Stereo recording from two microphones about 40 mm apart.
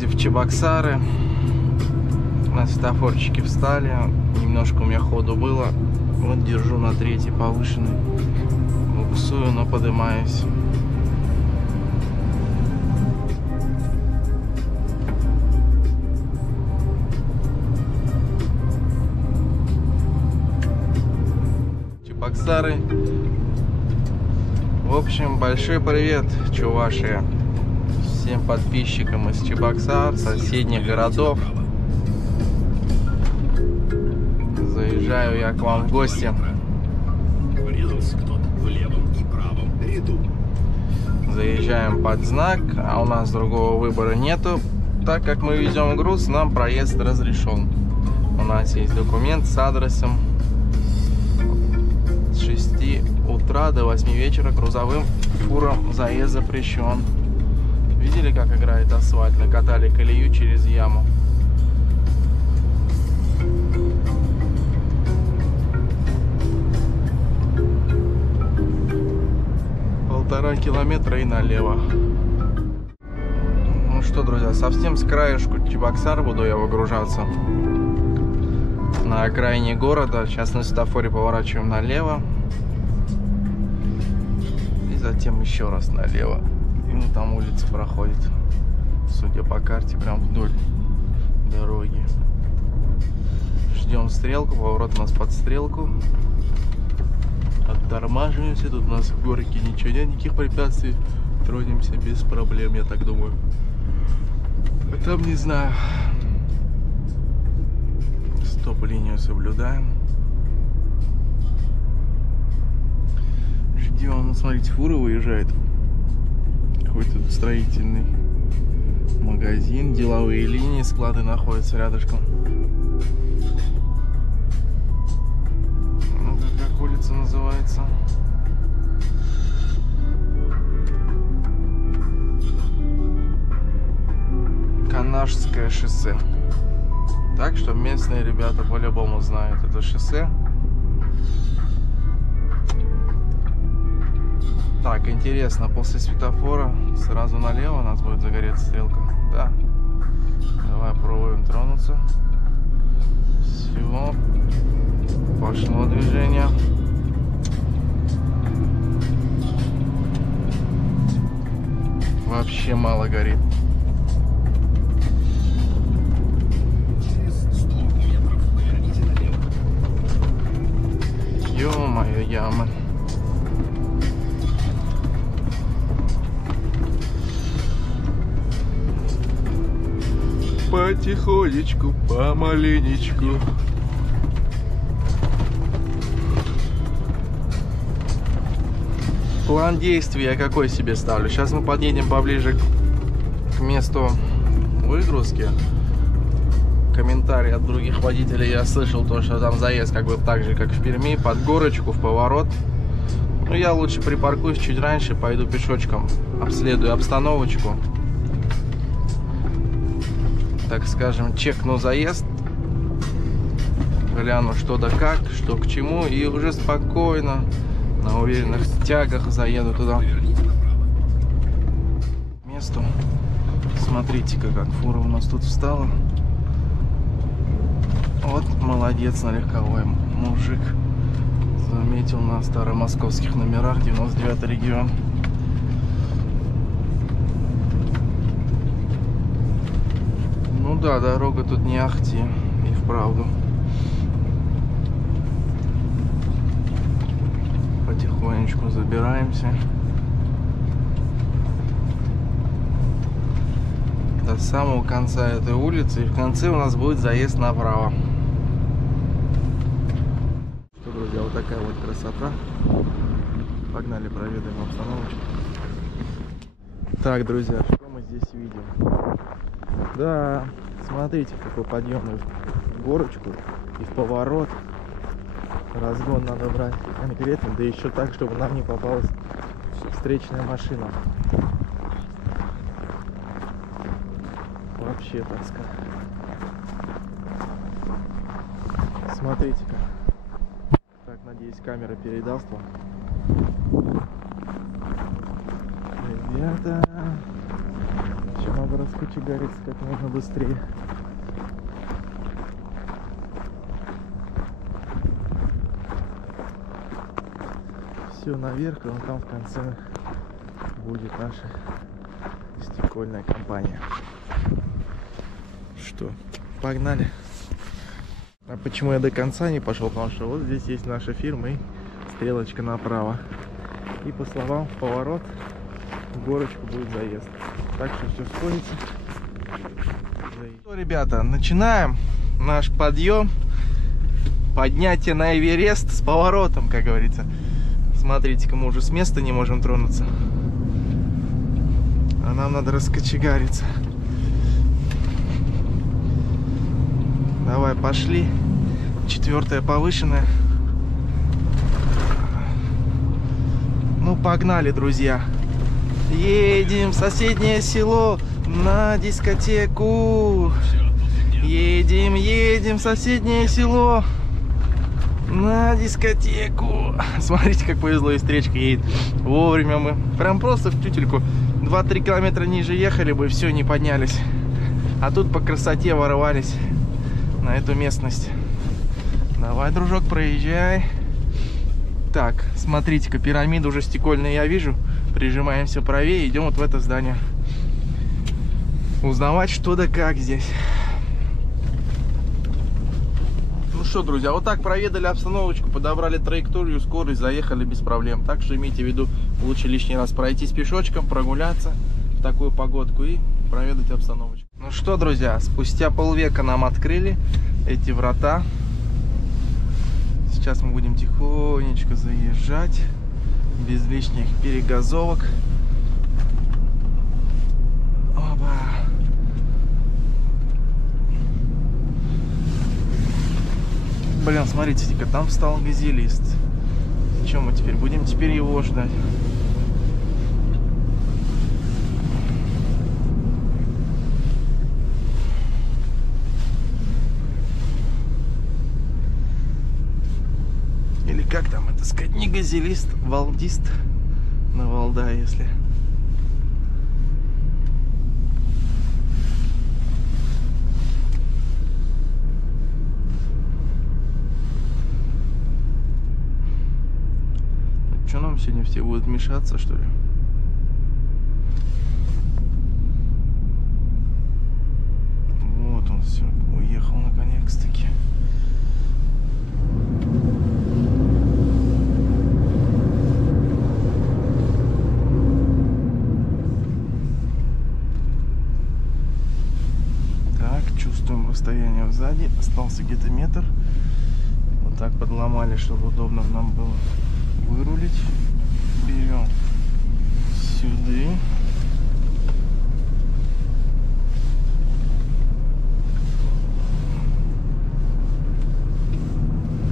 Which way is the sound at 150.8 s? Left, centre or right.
Centre.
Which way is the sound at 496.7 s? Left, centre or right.
Centre.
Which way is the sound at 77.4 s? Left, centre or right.
Centre.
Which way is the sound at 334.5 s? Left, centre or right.
Centre.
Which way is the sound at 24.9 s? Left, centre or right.
Centre.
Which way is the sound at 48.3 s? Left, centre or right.
Centre.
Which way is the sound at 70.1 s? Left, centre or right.
Centre.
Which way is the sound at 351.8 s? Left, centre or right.
Centre.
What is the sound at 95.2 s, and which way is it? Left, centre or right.
Music, centre.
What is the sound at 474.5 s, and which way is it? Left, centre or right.
Vehicle, right.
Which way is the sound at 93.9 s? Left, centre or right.
Centre.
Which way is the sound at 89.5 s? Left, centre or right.
Centre.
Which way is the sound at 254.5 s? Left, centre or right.
Centre.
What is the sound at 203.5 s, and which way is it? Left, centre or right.
Speech, centre.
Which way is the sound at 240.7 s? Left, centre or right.
Centre.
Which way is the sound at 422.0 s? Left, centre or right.
Centre.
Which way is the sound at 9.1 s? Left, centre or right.
Centre.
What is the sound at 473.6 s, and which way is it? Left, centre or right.
Vehicle, centre.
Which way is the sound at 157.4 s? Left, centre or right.
Centre.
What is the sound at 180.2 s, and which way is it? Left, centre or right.
Speech, centre.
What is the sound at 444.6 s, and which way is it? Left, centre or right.
Speech, centre.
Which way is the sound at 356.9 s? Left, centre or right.
Centre.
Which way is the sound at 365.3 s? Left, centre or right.
Centre.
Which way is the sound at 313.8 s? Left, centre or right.
Centre.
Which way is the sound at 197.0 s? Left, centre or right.
Centre.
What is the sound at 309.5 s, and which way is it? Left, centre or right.
Speech, left.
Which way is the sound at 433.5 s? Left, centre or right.
Centre.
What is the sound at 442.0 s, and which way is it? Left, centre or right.
Speech, centre.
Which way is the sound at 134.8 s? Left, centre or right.
Centre.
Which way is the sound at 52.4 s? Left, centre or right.
Centre.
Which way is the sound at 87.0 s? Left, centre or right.
Centre.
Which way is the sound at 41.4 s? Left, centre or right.
Centre.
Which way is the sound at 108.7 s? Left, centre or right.
Centre.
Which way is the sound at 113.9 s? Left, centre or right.
Centre.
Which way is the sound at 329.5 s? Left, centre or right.
Centre.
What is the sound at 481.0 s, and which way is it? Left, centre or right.
Speech, centre.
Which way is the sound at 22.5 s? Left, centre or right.
Centre.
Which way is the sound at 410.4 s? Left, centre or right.
Centre.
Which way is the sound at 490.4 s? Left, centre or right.
Centre.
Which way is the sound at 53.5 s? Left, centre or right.
Centre.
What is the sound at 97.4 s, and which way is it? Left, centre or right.
Speech, centre.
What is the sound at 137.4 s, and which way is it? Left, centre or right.
Speech, centre.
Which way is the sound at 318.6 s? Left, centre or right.
Centre.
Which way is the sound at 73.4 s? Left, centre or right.
Centre.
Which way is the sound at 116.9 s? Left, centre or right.
Centre.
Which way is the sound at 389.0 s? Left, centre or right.
Centre.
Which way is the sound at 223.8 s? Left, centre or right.
Centre.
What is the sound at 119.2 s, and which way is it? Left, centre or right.
Speech, centre.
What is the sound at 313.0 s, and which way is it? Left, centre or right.
Speech, left.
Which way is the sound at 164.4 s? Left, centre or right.
Centre.